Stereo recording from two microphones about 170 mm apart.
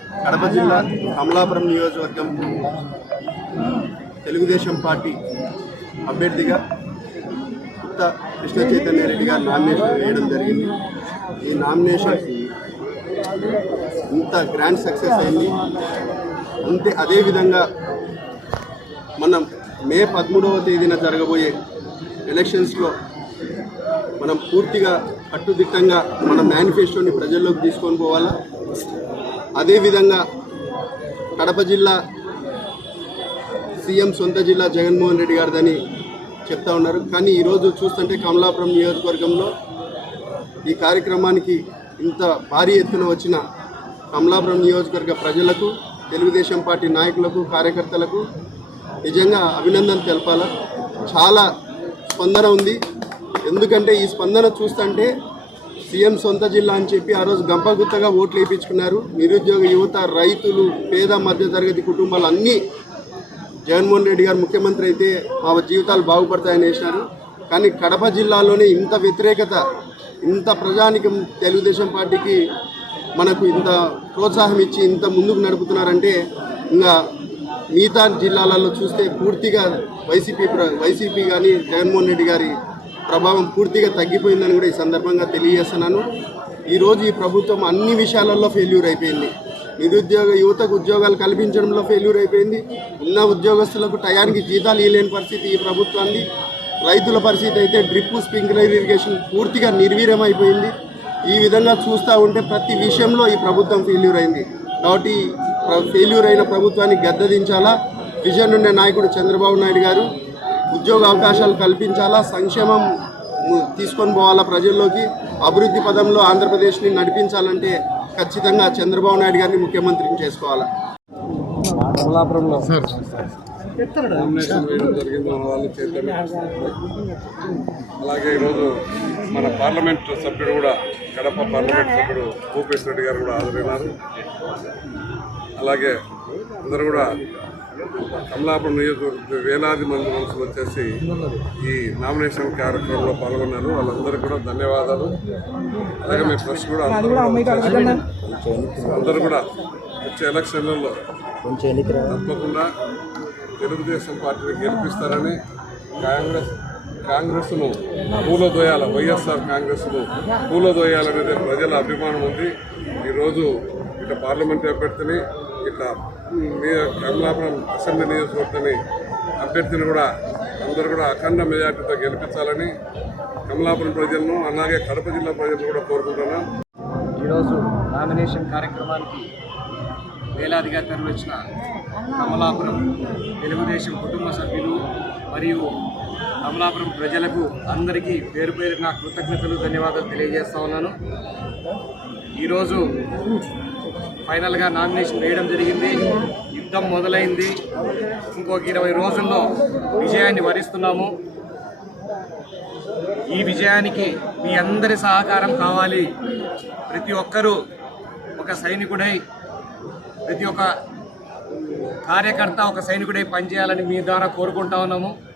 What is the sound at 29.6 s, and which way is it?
A man's voice, 15° left (ahead or behind).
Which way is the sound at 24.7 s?
15° left (ahead or behind).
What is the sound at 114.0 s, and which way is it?
A man's voice, 15° left (ahead or behind).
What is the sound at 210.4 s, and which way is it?
Speech, 10° left (ahead or behind).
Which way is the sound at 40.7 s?
20° left (ahead or behind).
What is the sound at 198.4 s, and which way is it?
A man's voice, 5° left (ahead or behind).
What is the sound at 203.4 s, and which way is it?
A man's voice, 5° left (ahead or behind).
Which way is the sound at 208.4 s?
5° left (ahead or behind).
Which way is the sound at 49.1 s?
20° left (ahead or behind).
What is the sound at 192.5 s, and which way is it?
Speech, 10° left (ahead or behind).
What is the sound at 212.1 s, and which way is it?
A man's voice, 5° left (ahead or behind).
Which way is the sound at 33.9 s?
20° left (ahead or behind).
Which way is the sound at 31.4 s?
20° left (ahead or behind).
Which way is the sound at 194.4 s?
5° left (ahead or behind).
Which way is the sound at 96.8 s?
15° left (ahead or behind).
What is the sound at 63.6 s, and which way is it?
A man's voice, 15° left (ahead or behind).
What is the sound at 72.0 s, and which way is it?
A man's voice, 20° left (ahead or behind).